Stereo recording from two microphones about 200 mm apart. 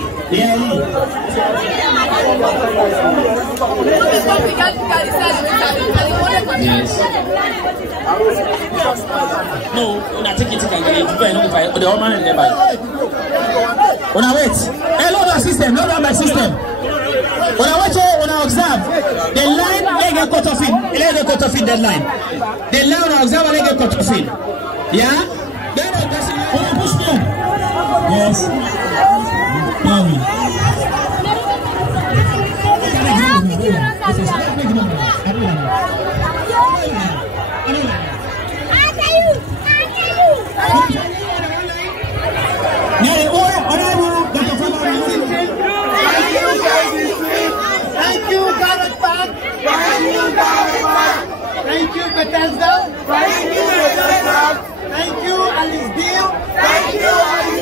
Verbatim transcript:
E aí? Yes. No, when I take it to Kangale, depend on if I the woman and the bike. When I wait, hello my system, not my system. When I watch it, when I observe, the line they get cut off in, they get cut off in that line. The line when I observe, they get cut off in. Yeah? Then I guess when I push me. Yes. Thank you, Gareth Park. Thank you, Gareth Park. Thank you, Bethesda. Thank you, Bethesda. Thank you, Alice Deal. Thank you, Alice.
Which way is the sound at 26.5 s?
30° right (ahead or behind).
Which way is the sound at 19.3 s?
25° left (ahead or behind).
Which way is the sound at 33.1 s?
5° left (ahead or behind).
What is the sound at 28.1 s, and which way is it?
Speech, 30° right (ahead or behind).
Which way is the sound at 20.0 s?
35° left (ahead or behind).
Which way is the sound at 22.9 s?
55° left (ahead or behind).